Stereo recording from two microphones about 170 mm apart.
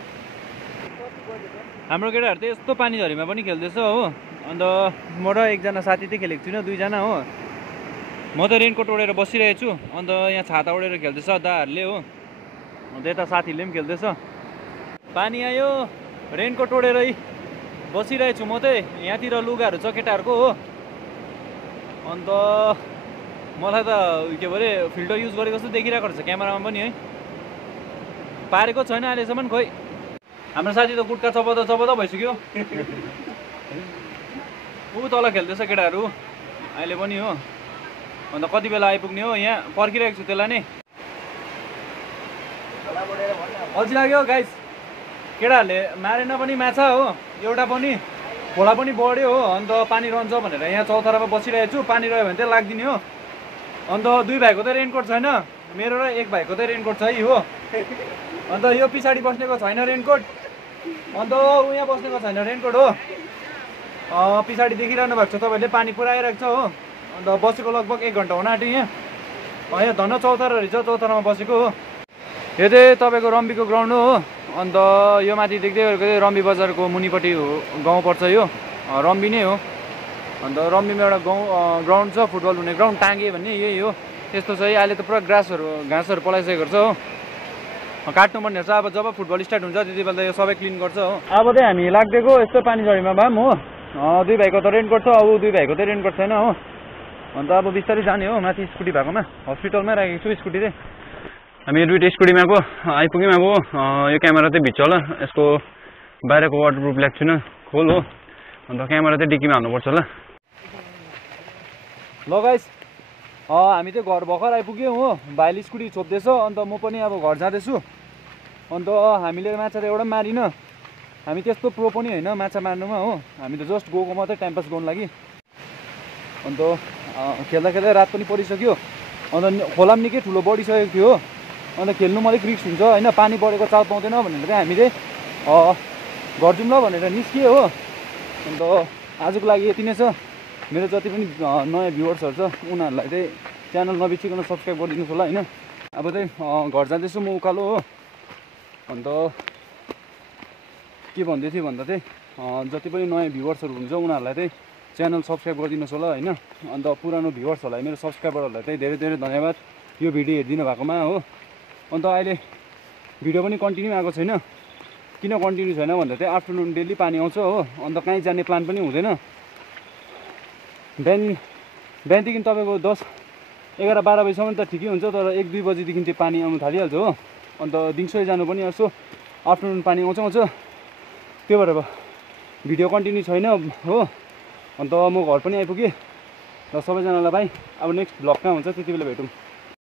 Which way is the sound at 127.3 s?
20° right (ahead or behind).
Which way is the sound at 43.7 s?
5° right (ahead or behind).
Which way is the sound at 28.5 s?
10° right (ahead or behind).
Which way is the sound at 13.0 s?
10° left (ahead or behind).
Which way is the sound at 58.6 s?
20° right (ahead or behind).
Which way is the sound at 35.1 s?
10° right (ahead or behind).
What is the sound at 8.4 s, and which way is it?
Speech, 35° right (ahead or behind).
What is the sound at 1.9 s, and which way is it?
Speech, 15° right (ahead or behind).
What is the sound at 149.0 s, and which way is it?
Speech, 25° right (ahead or behind).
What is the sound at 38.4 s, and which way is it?
Speech, 5° right (ahead or behind).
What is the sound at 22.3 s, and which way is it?
Speech, 10° right (ahead or behind).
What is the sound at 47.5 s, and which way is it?
A man's voice, 5° right (ahead or behind).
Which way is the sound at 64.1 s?
10° right (ahead or behind).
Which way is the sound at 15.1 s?
10° right (ahead or behind).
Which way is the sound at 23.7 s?
10° right (ahead or behind).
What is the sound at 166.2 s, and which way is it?
Speech, 20° right (ahead or behind).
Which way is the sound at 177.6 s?
25° right (ahead or behind).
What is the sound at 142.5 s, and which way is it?
Speech, 20° right (ahead or behind).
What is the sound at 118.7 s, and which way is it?
Speech, 15° right (ahead or behind).